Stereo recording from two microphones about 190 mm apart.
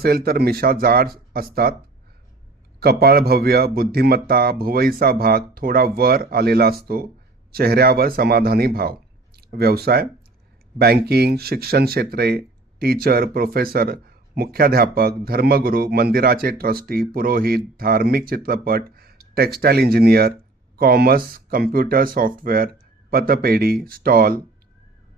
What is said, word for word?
असेल तर मिशा जाड असतात, कपाळ भव्य, बुद्धिमत्ता, भुवईचा भाग थोडा वर आलेला असतो, चेहऱ्यावर समाधानी भाव. व्यवसाय बँकिंग, शिक्षण क्षेत्रे, टीचर, प्रोफेसर, मुख्याध्यापक, धर्मगुरू, मंदिराचे ट्रस्टी, पुरोहित, धार्मिक चित्रपट, textile engineer, commerce, computer software, पतपेढी, स्टॉल,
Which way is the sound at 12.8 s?
55° right (ahead or behind).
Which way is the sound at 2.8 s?
55° right (ahead or behind).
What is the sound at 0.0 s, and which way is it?
Speech, 55° right (ahead or behind).